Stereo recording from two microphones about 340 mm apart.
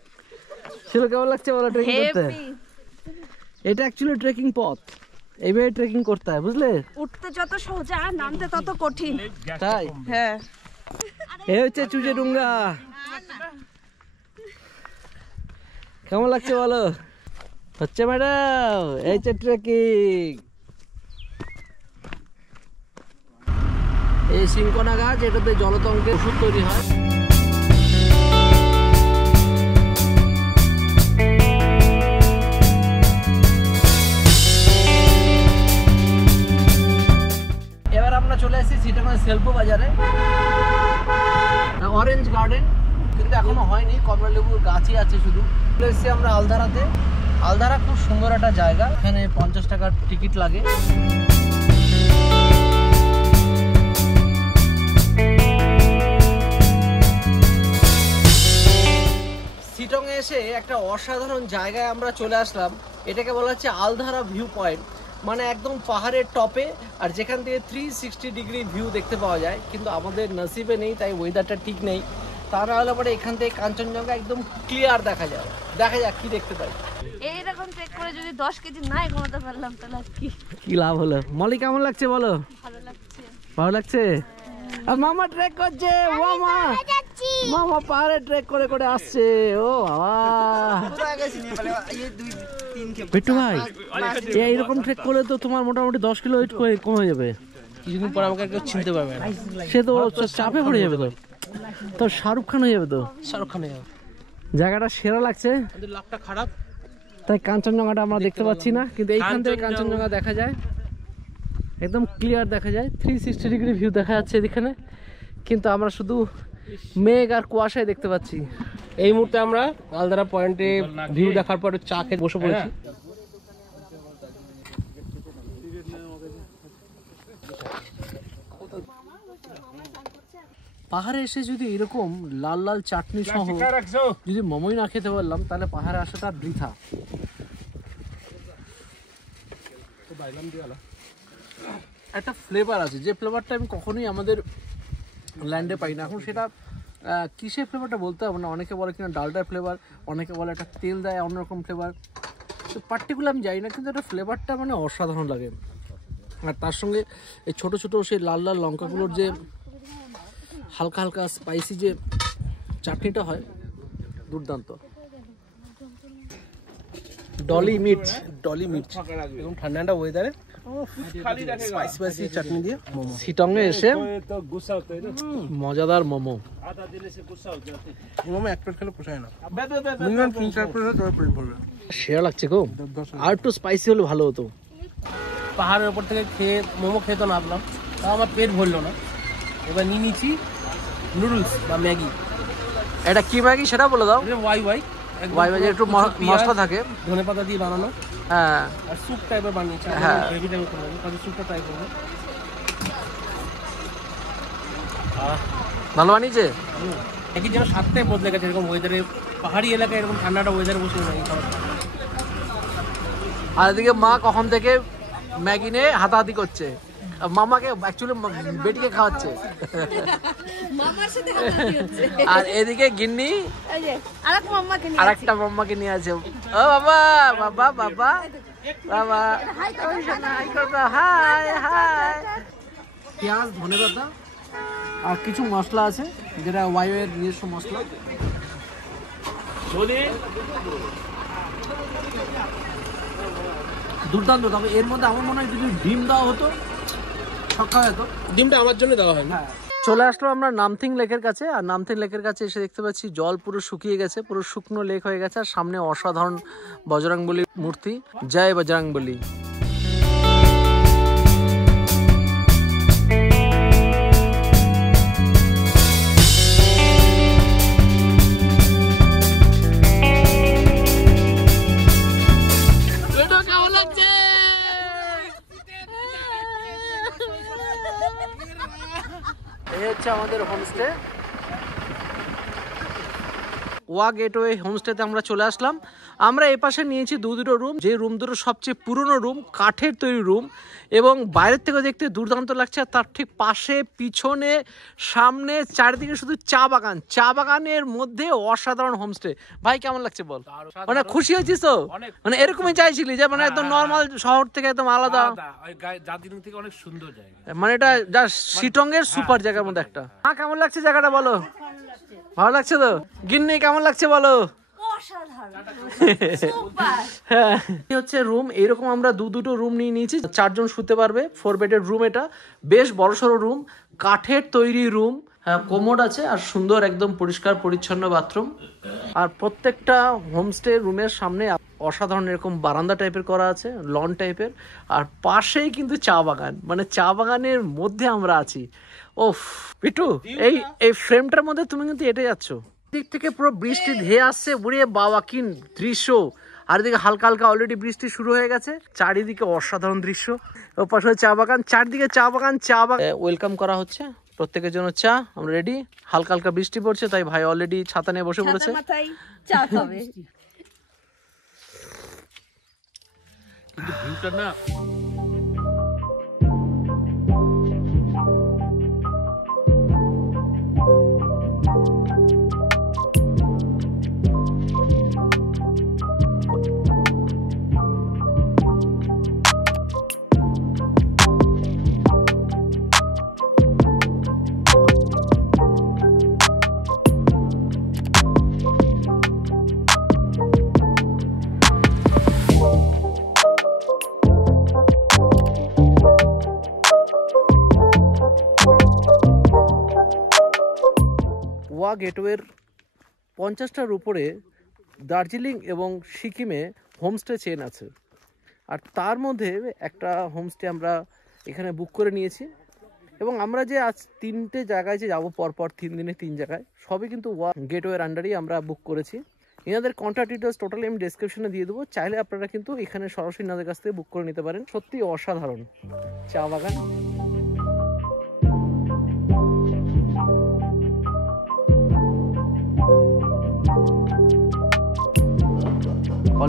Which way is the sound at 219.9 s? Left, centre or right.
Centre.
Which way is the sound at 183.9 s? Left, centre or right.
Centre.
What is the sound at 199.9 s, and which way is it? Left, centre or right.
Speech, centre.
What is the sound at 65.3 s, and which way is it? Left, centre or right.
Speech, centre.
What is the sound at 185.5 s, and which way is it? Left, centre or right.
Speech, centre.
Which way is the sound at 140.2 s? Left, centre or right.
Left.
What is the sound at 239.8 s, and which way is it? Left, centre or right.
Speech, right.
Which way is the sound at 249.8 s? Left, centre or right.
Centre.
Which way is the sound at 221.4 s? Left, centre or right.
Centre.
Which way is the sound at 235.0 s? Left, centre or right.
Centre.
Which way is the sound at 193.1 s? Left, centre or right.
Centre.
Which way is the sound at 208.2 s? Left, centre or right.
Centre.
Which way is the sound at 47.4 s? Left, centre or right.
Centre.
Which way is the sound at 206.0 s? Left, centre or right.
Centre.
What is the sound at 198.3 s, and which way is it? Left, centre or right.
Speech, centre.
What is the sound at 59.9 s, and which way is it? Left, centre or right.
Speech, centre.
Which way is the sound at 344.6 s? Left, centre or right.
Centre.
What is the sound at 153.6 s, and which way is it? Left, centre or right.
A man's voice, centre.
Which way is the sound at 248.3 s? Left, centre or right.
Centre.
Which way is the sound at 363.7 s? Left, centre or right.
Centre.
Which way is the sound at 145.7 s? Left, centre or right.
Centre.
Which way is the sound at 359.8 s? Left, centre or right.
Centre.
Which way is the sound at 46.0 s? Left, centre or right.
Centre.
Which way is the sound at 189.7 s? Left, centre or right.
Centre.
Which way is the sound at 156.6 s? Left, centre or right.
Centre.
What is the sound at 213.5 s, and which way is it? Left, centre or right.
A woman's voice, centre.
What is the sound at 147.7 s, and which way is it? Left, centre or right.
A man's voice, centre.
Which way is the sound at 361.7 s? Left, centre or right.
Centre.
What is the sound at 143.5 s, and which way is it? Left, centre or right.
A man's voice, centre.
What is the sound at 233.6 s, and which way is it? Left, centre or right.
Speech, centre.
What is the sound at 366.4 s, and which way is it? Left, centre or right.
Music, centre.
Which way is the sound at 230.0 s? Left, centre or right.
Centre.